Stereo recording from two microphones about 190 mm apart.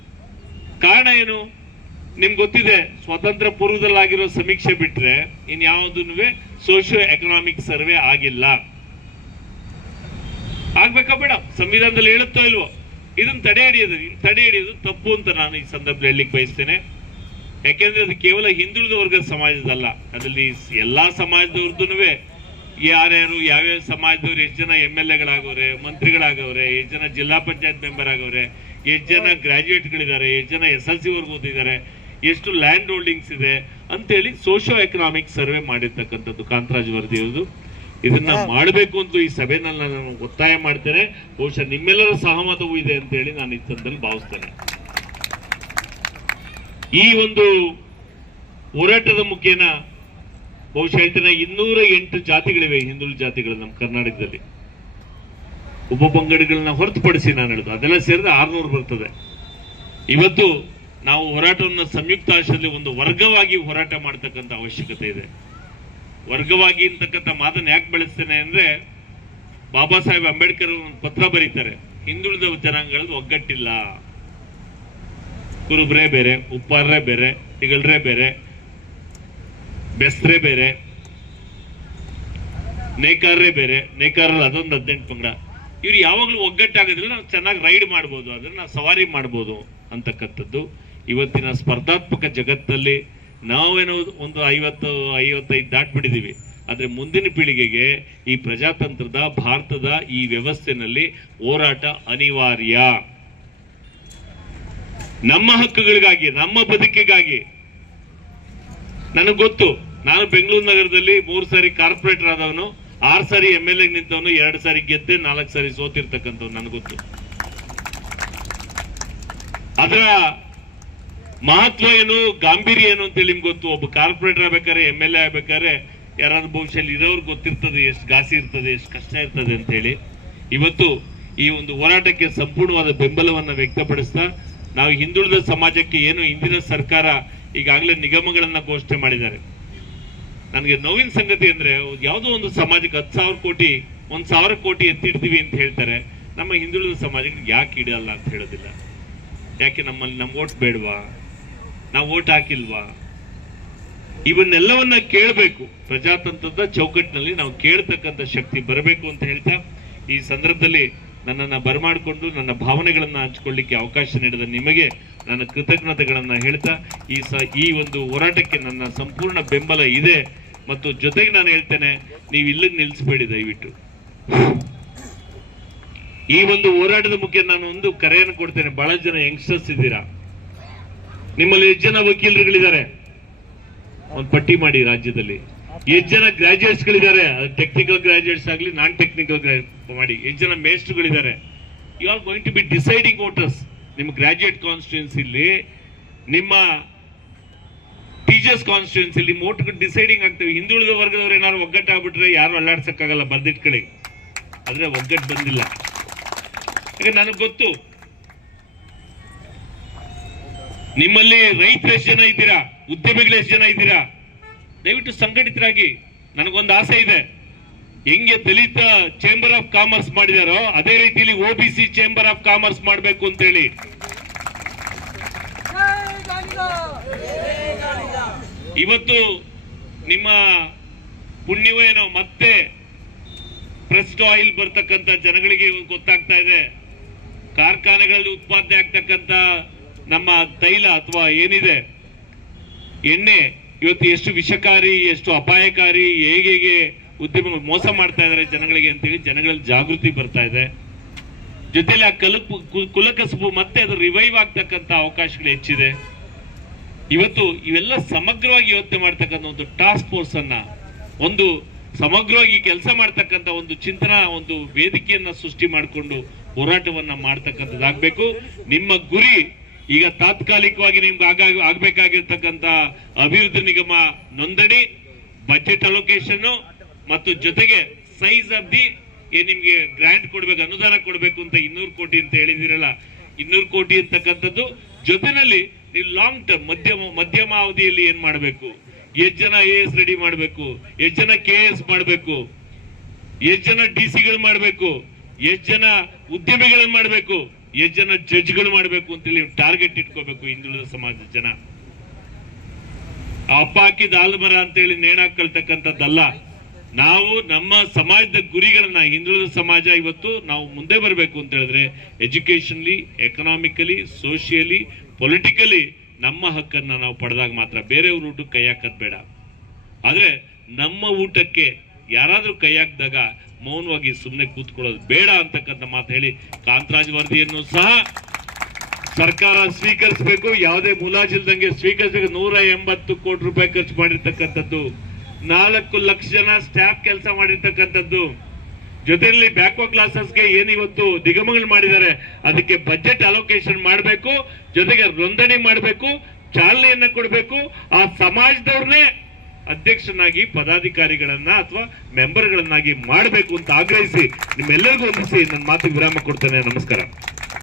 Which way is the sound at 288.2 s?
75° right (ahead or behind).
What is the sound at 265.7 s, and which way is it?
A man's voice, 70° right (ahead or behind).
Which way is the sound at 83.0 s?
80° right.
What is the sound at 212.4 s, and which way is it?
A man's voice, 80° right.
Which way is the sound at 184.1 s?
55° right (ahead or behind).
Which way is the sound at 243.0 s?
75° right (ahead or behind).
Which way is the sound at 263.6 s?
75° right (ahead or behind).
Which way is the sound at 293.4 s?
75° right (ahead or behind).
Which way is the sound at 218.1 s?
75° right (ahead or behind).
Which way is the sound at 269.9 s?
60° right (ahead or behind).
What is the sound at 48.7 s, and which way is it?
A man's voice, 45° right (ahead or behind).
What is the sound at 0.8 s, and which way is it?
A man's voice, 70° right (ahead or behind).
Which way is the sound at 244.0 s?
85° right.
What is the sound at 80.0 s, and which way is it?
A man's voice, 70° right (ahead or behind).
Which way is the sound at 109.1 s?
90° right.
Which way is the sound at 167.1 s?
70° right (ahead or behind).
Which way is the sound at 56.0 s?
55° right (ahead or behind).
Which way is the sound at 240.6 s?
80° right.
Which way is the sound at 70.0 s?
80° right.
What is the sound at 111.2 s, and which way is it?
A man's voice, 80° right.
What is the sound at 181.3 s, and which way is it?
A man's voice, 55° right (ahead or behind).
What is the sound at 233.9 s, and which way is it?
A man's voice, 75° right (ahead or behind).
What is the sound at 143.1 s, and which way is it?
A man's voice, 75° right (ahead or behind).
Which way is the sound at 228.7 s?
80° right.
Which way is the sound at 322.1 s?
75° right (ahead or behind).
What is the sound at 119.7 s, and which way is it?
Speech, 90° right.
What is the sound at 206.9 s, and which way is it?
Speech, 75° right (ahead or behind).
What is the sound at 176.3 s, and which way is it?
A man's voice, 60° right (ahead or behind).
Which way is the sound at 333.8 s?
55° right (ahead or behind).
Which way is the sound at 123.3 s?
80° right.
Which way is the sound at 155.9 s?
75° right (ahead or behind).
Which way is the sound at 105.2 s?
90° right.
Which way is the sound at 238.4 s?
75° right (ahead or behind).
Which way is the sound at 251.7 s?
80° right.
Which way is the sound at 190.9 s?
70° right (ahead or behind).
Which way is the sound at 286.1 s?
75° right (ahead or behind).